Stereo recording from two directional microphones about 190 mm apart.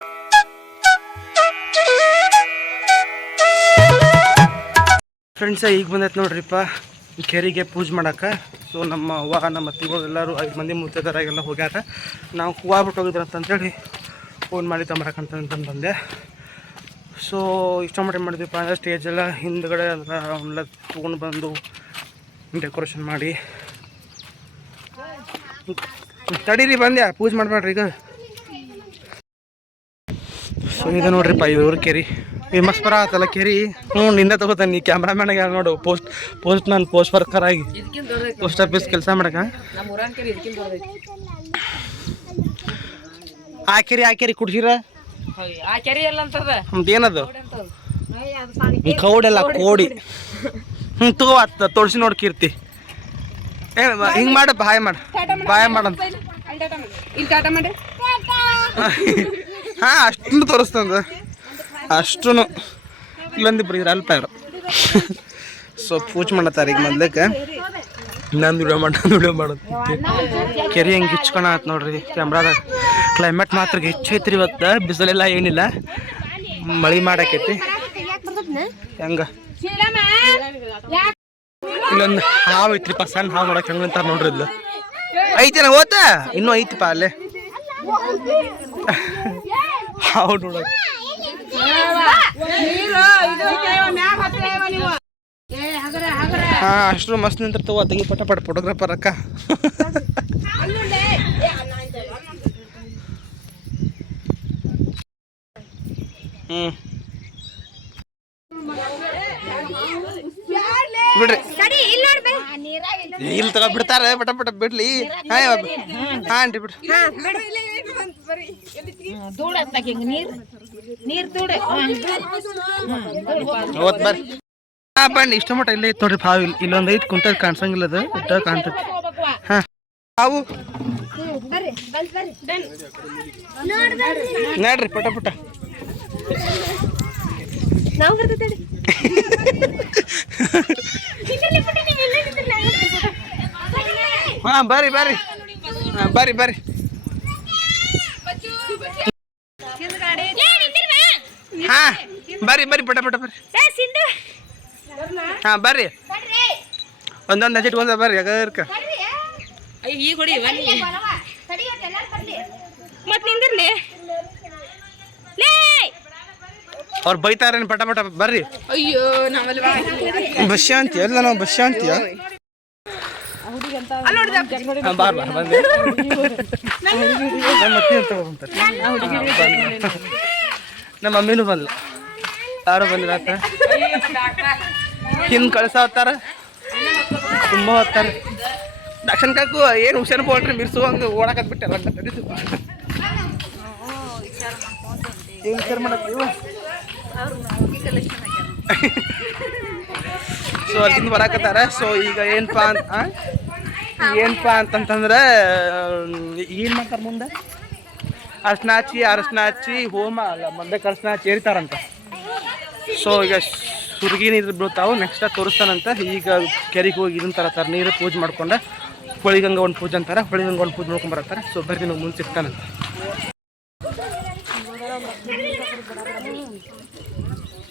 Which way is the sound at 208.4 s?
5° right (ahead or behind).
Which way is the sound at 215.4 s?
10° left (ahead or behind).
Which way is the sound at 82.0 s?
15° left (ahead or behind).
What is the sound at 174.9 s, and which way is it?
Speech, 25° right (ahead or behind).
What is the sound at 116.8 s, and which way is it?
Speech, 40° left (ahead or behind).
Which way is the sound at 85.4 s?
15° right (ahead or behind).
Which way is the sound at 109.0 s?
50° left (ahead or behind).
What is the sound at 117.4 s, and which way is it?
Speech, 55° left (ahead or behind).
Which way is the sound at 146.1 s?
25° right (ahead or behind).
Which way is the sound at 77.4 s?
15° right (ahead or behind).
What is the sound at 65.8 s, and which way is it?
Speech, 10° right (ahead or behind).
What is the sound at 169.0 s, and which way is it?
A woman's voice, 65° right (ahead or behind).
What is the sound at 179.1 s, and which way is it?
Speech, 5° right (ahead or behind).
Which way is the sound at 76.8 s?
20° right (ahead or behind).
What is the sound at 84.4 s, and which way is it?
Chatter, 50° right (ahead or behind).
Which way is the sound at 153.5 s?
35° right (ahead or behind).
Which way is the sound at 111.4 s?
40° left (ahead or behind).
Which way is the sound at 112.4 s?
20° left (ahead or behind).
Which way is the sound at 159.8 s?
55° right (ahead or behind).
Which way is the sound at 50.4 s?
10° right (ahead or behind).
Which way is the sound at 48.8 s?
40° right (ahead or behind).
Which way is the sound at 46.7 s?
20° right (ahead or behind).